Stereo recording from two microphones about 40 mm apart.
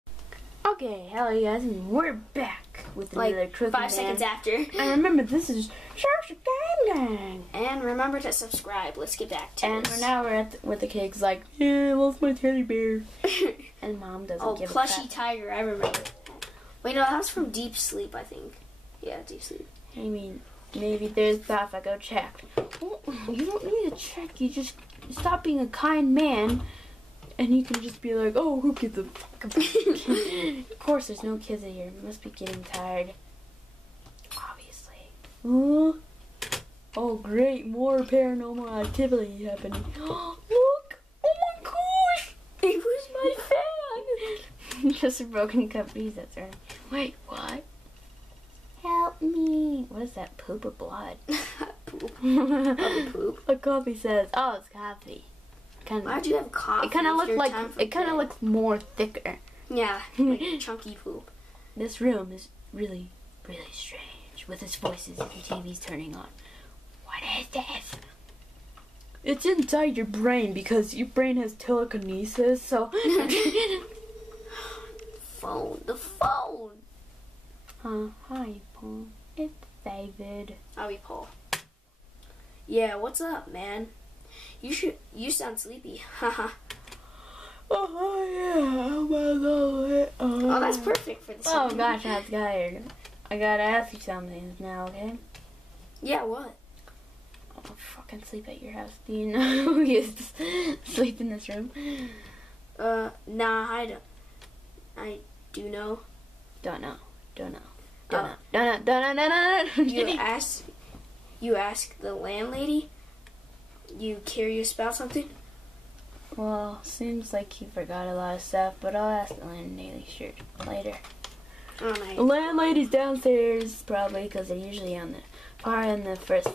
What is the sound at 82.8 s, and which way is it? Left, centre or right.
A woman's voice, centre.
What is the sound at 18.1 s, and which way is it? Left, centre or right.
Speech, left.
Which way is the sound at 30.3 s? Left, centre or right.
Centre.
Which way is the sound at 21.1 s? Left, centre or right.
Centre.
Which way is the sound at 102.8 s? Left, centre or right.
Centre.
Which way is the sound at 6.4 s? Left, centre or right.
Centre.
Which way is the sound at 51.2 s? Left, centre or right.
Centre.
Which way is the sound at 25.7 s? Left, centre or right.
Centre.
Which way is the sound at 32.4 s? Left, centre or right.
Centre.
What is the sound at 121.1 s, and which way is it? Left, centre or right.
Typing, centre.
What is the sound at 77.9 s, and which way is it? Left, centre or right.
Speech, centre.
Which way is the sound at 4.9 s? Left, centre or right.
Centre.